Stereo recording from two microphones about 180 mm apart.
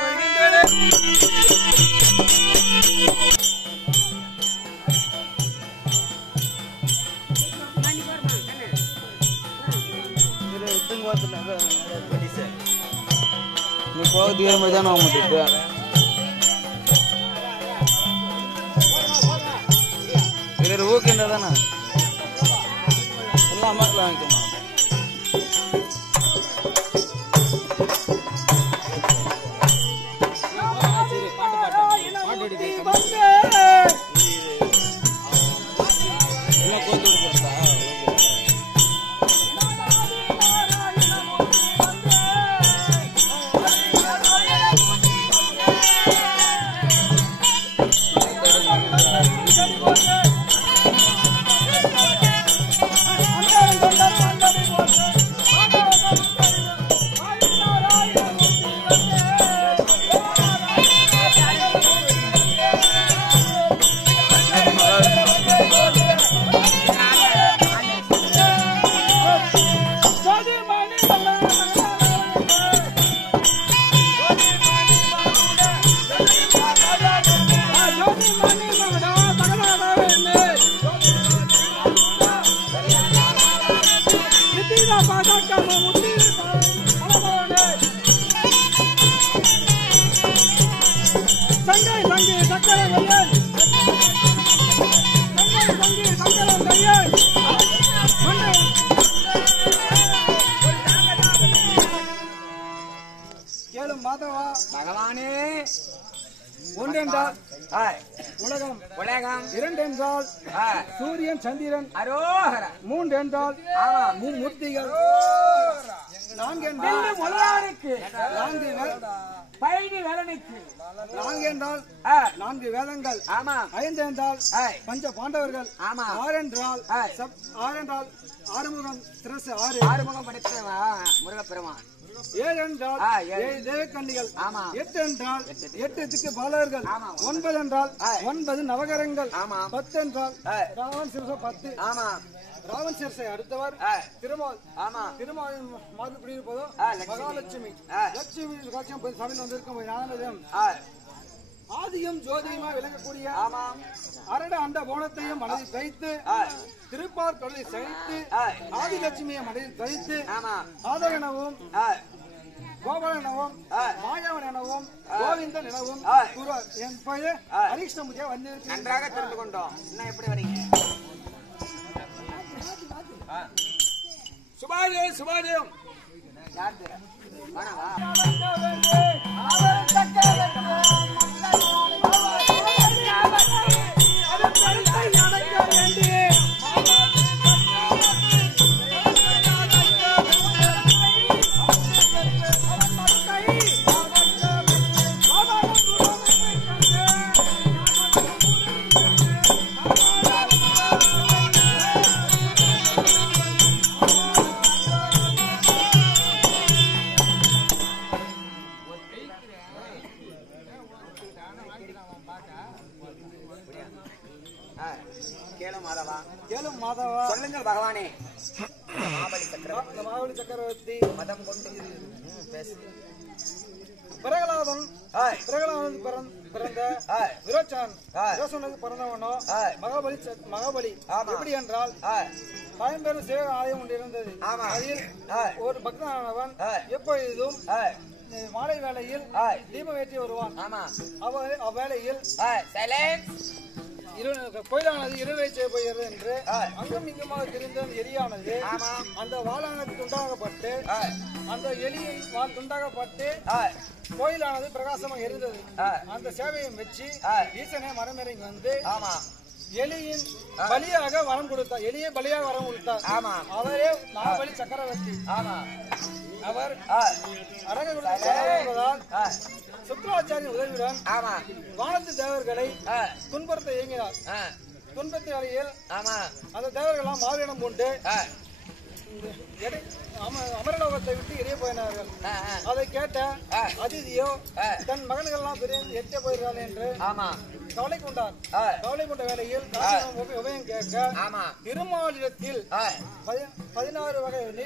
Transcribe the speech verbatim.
दिया मैदान मध्ये इधर वो क्या ना अल्लाह मकला है तुम्हारा सूर्यन चंद्रन अरोहर मूன்று என்றால் ஆமா மும்மூர்த்திகள் நான்கு என்றால் மொழியாருக்கு நான்கு பைடி வேலனுக்கு நான்கு என்றால் நான்கு வேதங்கள் ஆமா ஐந்து என்றால் பஞ்ச பாண்டவர்கள் ஆமா ஆறு என்றால் ஆறு என்றால் ஆறுமுகம் திரசு ஆறு ஆறுமுகம் படைத்தவா முருகப்பெருமான் ஏழு என்றால் ஏழு தேவக்கன்னிகள் ஆமா எட்டு என்றால் எட்டு திக்கு பாலகர்கள் ஒன்பது என்றால் ஒன்பது நவகரங்கள் ஆமா பத்து என்றால் ராவன் சிரச பத்து ஆமா ராவன் சிரசை அடுத்தவர் திருமால் ஆமா திருமால் மார்பு இருப்பதோ மகாலட்சுமி லட்சுமி காட்சியம் சபையில் வந்திருக்கும் ஞானதம் ஆதியும் ஜோதியுமா விளங்கக்கூடிய ஆமா அரட அண்ட போனத்தையும் மனதில் வைத்து திருப்பார் கடலை சகித்து ஆதிலட்சுமியை மனதில் வைத்து ஆதர் எனவும் கோபாலன் எனவும் மாயவன் எனவும் கோவிந்தன் எனவும் என் பெயர் ஹரிகிருஷ்ணமூர்த்தியா வந்து நன்றாக தெரிந்து கொண்டோம். என்ன எப்படி வரீங்க? சுபாதே சுபாதேவம் யார் பேர வாடா அவர் தக்கவே சொல்லுங்கள் பகவானே. மகாபலி சக்கரவர்த்தி மதம் கொண்டு பேசு. பிரகலாதன் பிரகலாதன் பிறந்த விரோச்சன் விரோச்சனுக்கு பிறந்தவனோ மகாபலி மகாபலி எப்படி என்றால் பயன்பெறும் சேவை ஆலயம் ஒன்று இருந்தது. அதில் ஒரு பக்தனானவன் எப்பொழுதும் மாலை வேளையில் தீபம் ஏற்றி வருவான். அவர் அவ்வேளையில் கோயிலானது இருளை செய்ய போகிறது என்று அங்கும் இங்குமாக தெரிந்த எலியானது அந்த வாளானது துண்டாகப்பட்டு அந்த எலியின் வால் துண்டாகப்பட்டு கோயிலானது பிரகாசமாக இருந்தது. அந்த சேவையை வச்சு ஈசனை மரமிறங்கி வந்து எலியின் பலியாக வரம் கொடுத்தார். எலியை பலியாக வரம் கொடுத்தார். அவரே மகாபலி சக்கரவர்த்தி. அவர் அரங்கதால் சுக்கராச்சாரியின் உதவியுடன் வானத்து தேவர்களை துன்புறுத்த இயங்கினார். துன்பத்தின் வழியில் அந்த தேவர்களெல்லாம் மாவீனம் கொண்டு அமரலோகத்தை விட்டு எரிய போயினார்கள். அதை கேட்ட அதிதியோ தன் மகன்கள் எல்லாம் எட்ட போயிருக்காங்க என்று கவலை கொண்டார். கவலை கொண்ட வேளையில் உபயம் கேட்க திருமாலிடத்தில் பதினாறு வகை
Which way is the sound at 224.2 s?
5° right (ahead or behind).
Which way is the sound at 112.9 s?
5° left (ahead or behind).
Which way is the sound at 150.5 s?
5° left (ahead or behind).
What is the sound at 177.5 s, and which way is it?
Speech, 10° left (ahead or behind).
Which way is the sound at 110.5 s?
15° right (ahead or behind).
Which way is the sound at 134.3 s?
10° right (ahead or behind).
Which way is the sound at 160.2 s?
10° left (ahead or behind).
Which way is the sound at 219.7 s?
5° right (ahead or behind).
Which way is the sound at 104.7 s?
35° right (ahead or behind).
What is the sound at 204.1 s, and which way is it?
Music, 15° right (ahead or behind).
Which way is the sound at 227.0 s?
5° left (ahead or behind).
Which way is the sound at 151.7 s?
20° right (ahead or behind).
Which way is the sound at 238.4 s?
10° right (ahead or behind).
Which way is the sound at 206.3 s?
15° left (ahead or behind).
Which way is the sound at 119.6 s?
15° right (ahead or behind).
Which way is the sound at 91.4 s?
5° right (ahead or behind).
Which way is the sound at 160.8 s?
10° right (ahead or behind).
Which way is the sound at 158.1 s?
5° left (ahead or behind).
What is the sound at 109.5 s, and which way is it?
Speech, 10° left (ahead or behind).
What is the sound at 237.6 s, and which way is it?
Speech, 10° left (ahead or behind).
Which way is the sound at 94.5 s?
10° left (ahead or behind).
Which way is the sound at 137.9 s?
10° left (ahead or behind).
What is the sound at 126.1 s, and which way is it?
Speech, 10° left (ahead or behind).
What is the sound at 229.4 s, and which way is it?
Speech, 10° left (ahead or behind).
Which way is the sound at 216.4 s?
10° right (ahead or behind).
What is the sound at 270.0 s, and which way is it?
Speech, 5° right (ahead or behind).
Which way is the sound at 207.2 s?
Centre (ahead or behind).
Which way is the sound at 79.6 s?
Centre (ahead or behind).